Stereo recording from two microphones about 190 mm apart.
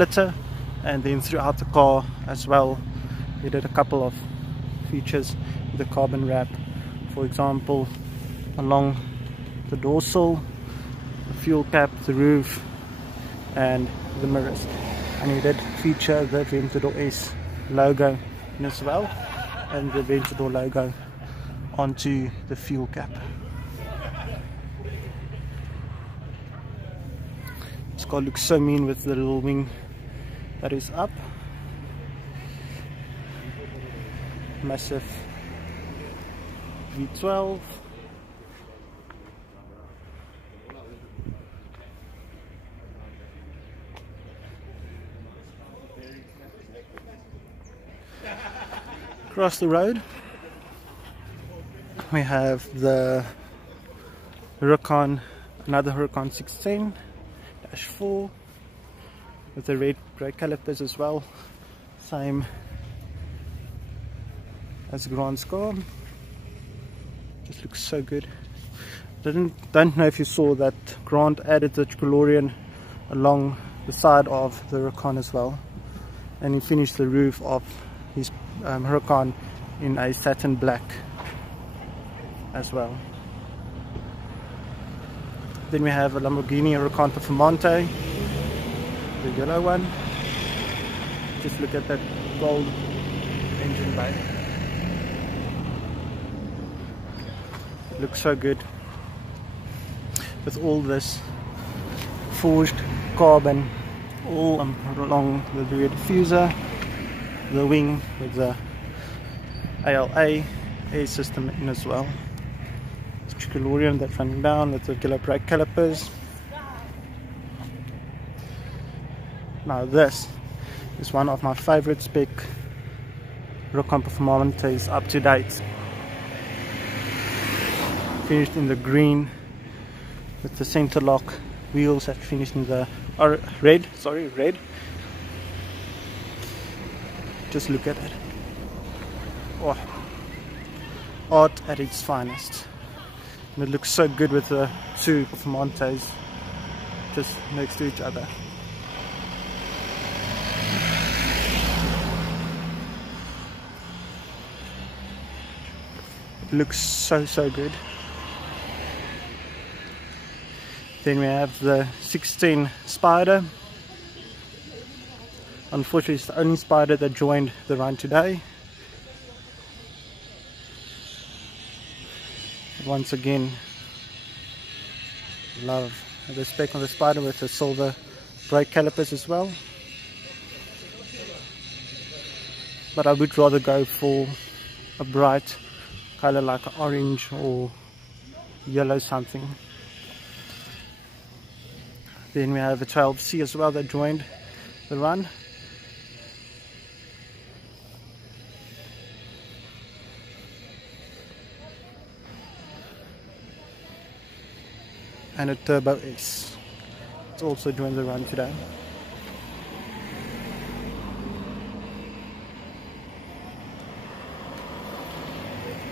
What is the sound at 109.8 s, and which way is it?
Speech, 5° right (ahead or behind).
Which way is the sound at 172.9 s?
Centre (ahead or behind).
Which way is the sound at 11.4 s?
5° right (ahead or behind).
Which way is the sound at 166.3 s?
15° left (ahead or behind).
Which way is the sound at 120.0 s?
Centre (ahead or behind).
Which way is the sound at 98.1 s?
10° left (ahead or behind).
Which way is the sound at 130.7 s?
5° right (ahead or behind).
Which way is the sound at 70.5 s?
Centre (ahead or behind).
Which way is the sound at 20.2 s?
15° right (ahead or behind).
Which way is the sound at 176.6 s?
5° right (ahead or behind).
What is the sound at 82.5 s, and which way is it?
Speech, 10° left (ahead or behind).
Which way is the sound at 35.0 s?
55° left (ahead or behind).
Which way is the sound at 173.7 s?
60° right (ahead or behind).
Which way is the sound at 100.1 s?
5° left (ahead or behind).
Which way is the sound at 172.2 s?
40° right (ahead or behind).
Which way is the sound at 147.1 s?
10° left (ahead or behind).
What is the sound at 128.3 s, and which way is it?
Speech, 5° right (ahead or behind).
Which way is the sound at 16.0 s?
10° right (ahead or behind).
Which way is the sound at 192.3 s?
5° right (ahead or behind).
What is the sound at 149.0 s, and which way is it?
Vehicle, 40° right (ahead or behind).